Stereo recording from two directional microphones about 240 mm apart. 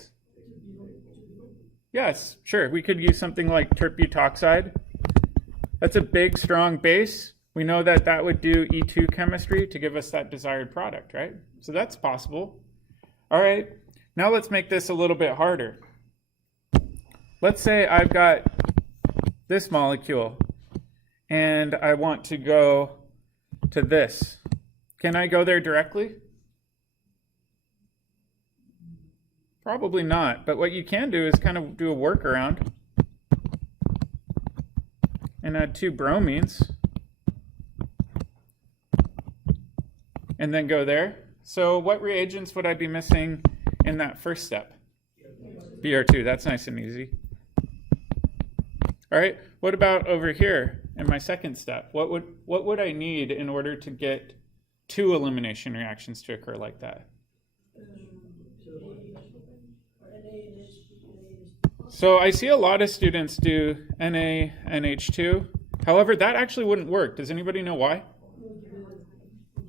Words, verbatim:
Yes, sure. We could use something like terp-butoxide. That's a big, strong base. We know that that would do E two chemistry to give us that desired product, right? So that's possible. All right, now let's make this a little bit harder. Let's say I've got this molecule and I want to go to this. Can I go there directly? Probably not, but what you can do is kind of do a workaround and add two bromines and then go there. So what reagents would I be missing in that first step? B R two, that's nice and easy. All right, what about over here in my second step? What would, what would I need in order to get two elimination reactions to occur like that? So I see a lot of students do N A N H two. However, that actually wouldn't work. Does anybody know why?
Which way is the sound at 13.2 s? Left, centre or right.
Centre.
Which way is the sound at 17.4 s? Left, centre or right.
Centre.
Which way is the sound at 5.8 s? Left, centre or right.
Centre.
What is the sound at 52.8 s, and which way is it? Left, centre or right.
Speech, centre.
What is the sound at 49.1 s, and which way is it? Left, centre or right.
Speech, centre.